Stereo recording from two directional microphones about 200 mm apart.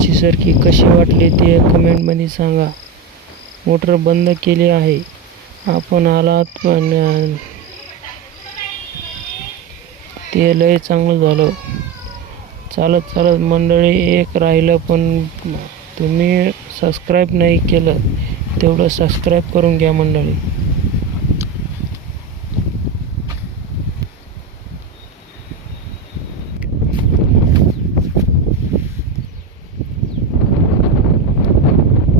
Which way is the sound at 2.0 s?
50° right (ahead or behind).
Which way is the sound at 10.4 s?
50° right (ahead or behind).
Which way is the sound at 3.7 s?
45° right (ahead or behind).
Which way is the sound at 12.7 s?
45° right (ahead or behind).